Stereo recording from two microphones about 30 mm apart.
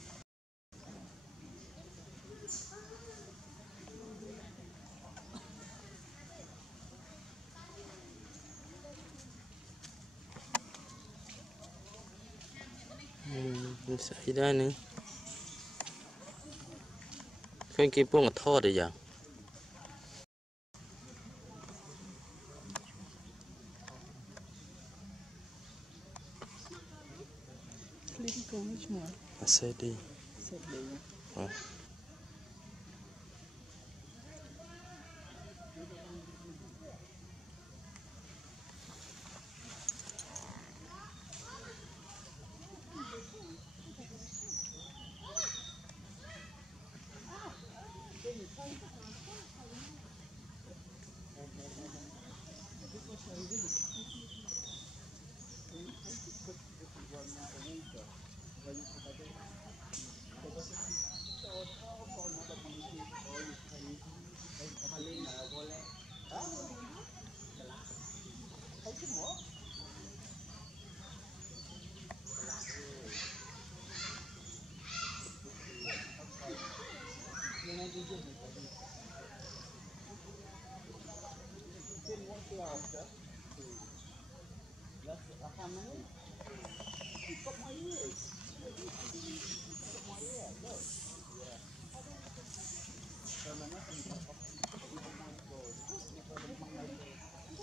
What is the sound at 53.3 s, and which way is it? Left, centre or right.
Bird, centre.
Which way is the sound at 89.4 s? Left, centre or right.
Centre.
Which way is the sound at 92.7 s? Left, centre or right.
Centre.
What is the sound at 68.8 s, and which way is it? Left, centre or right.
Bird, centre.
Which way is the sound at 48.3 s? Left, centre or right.
Centre.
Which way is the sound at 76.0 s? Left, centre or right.
Centre.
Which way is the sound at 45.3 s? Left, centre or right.
Centre.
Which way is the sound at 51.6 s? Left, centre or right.
Centre.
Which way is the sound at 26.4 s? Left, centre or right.
Centre.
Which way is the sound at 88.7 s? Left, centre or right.
Right.